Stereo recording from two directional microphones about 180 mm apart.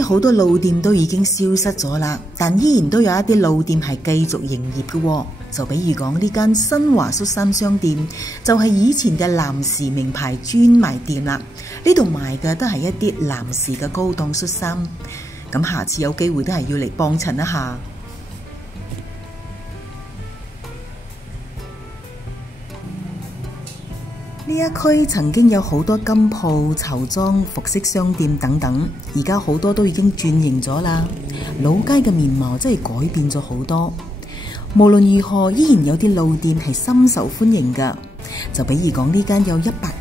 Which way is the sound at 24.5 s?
20° left (ahead or behind).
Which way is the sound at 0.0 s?
20° left (ahead or behind).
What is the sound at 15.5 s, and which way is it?
A woman's voice, 15° left (ahead or behind).